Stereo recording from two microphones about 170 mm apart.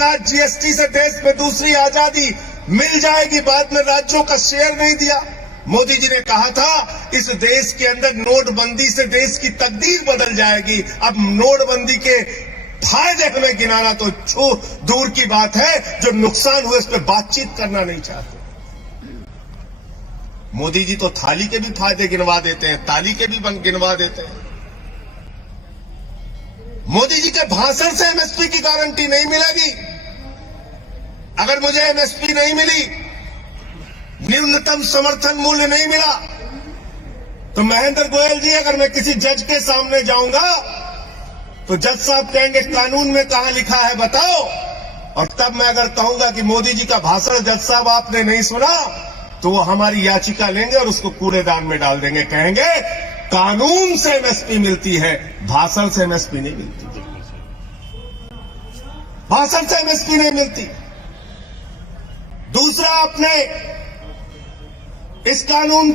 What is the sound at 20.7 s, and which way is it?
A man's voice, 20° right (ahead or behind).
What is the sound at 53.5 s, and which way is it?
A man's voice, 20° right (ahead or behind).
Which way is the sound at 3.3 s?
20° right (ahead or behind).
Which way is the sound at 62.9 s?
20° right (ahead or behind).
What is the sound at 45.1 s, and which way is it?
A man's voice, 20° right (ahead or behind).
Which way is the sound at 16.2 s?
15° right (ahead or behind).